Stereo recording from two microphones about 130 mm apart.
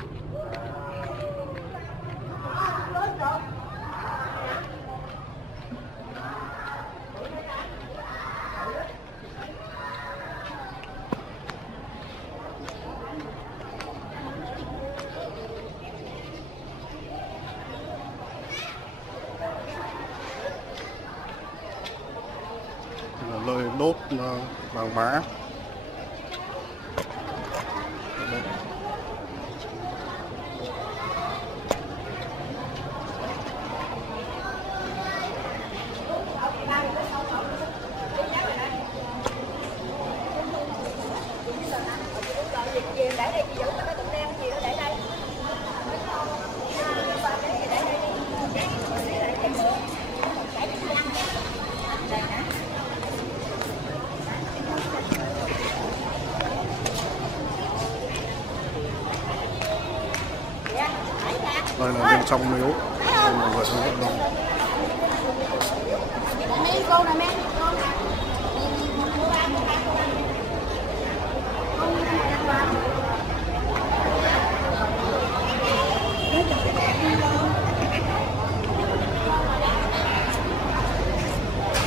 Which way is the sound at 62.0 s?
5° right (ahead or behind).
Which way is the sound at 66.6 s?
30° right (ahead or behind).